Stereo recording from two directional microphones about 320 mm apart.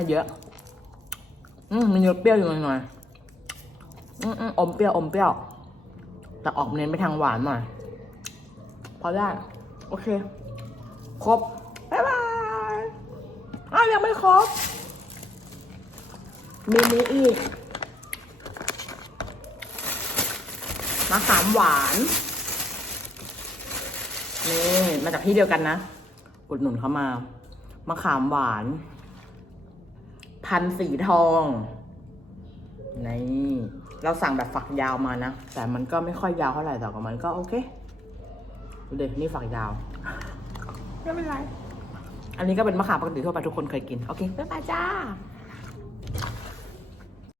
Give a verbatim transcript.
เยอะอืมมันเยอะเปรี้ยวอยู่หน่อยอืมอืมอมเปรี้ยวอมเปรี้ยวแต่ออกเน้นไปทางหวานหน่อยพอได้โอเคครบบ๊ายบายอ้าวยังไม่ครบมีนี้อีกมะขามหวานนี่มาจากที่เดียวกันนะอุดหนุนเข้ามามะขามหวานพันสีทองนี่เราสั่งแบบฝักยาวมานะแต่มันก็ไม่ค่อยยาวเท่าไหร่แต่ก็มันก็โอเคดูดินี่ฝักยาวไม่เป็นไรอันนี้ก็เป็นมะขามปกติทั่วไปทุกคนเคยกินโอเคบ๊ายบายจ้า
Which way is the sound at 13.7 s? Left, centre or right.
Centre.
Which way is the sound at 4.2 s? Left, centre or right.
Centre.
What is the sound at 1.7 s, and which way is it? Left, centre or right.
A man's voice, centre.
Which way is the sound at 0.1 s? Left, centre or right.
Centre.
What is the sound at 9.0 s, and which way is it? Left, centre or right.
Speech, centre.